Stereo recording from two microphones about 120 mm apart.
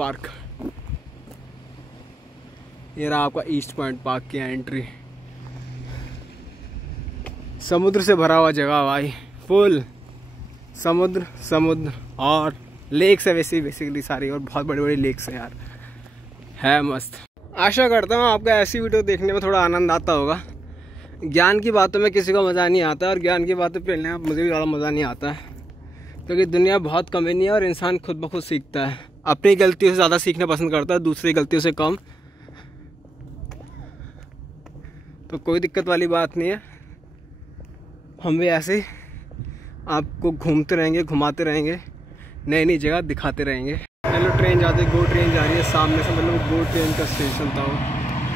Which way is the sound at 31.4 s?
40° left (ahead or behind).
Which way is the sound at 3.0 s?
15° left (ahead or behind).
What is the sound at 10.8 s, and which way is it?
Speech, 25° left (ahead or behind).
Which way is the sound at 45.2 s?
20° left (ahead or behind).